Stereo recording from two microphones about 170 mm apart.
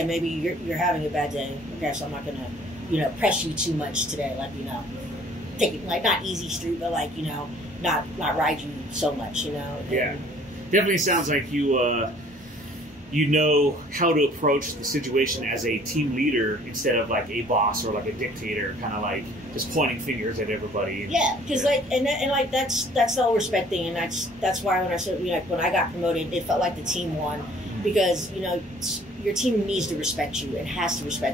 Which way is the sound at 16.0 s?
50° right (ahead or behind).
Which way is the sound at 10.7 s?
50° right (ahead or behind).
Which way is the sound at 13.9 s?
55° right (ahead or behind).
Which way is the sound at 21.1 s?
5° right (ahead or behind).